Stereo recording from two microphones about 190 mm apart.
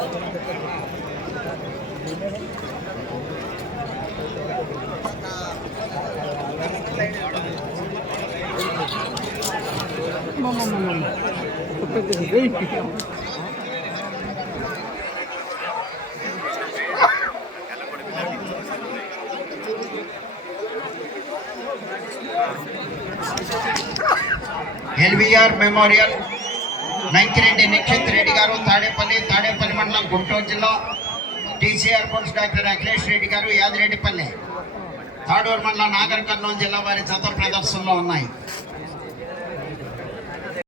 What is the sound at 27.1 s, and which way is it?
A man's voice, centre (ahead or behind).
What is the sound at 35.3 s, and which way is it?
A man's voice, 5° right (ahead or behind).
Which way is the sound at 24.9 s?
Centre (ahead or behind).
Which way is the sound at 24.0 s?
20° left (ahead or behind).